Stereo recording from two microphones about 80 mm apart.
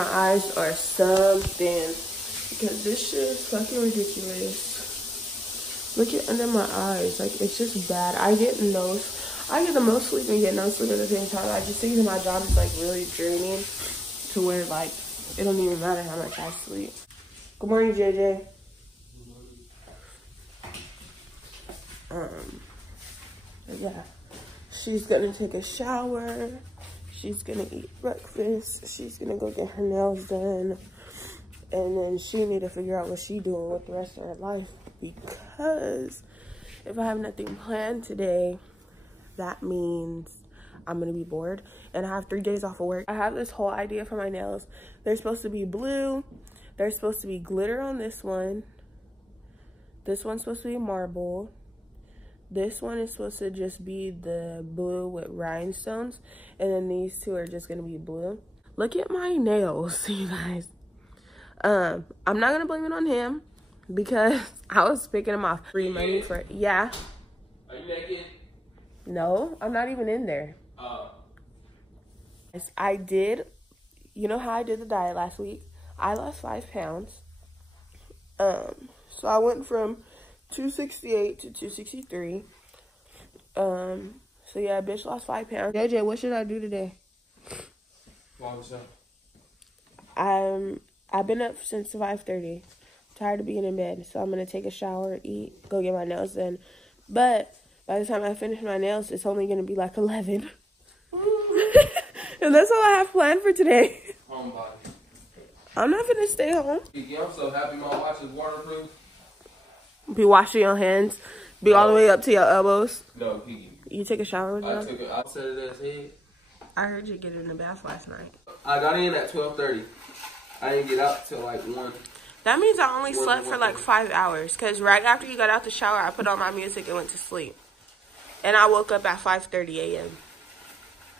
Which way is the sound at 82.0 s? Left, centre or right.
Centre.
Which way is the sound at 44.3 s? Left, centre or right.
Right.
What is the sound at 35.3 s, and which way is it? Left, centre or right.
A woman's voice, right.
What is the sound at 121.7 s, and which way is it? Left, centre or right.
A woman's voice, centre.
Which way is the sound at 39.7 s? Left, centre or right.
Right.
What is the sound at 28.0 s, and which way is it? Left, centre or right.
A woman's voice, right.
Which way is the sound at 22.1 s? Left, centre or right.
Right.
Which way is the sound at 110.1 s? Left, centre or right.
Right.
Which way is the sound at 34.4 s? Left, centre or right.
Right.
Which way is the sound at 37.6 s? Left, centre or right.
Centre.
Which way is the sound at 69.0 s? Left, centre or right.
Centre.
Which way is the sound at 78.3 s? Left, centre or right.
Centre.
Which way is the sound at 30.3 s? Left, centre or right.
Right.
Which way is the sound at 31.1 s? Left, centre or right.
Right.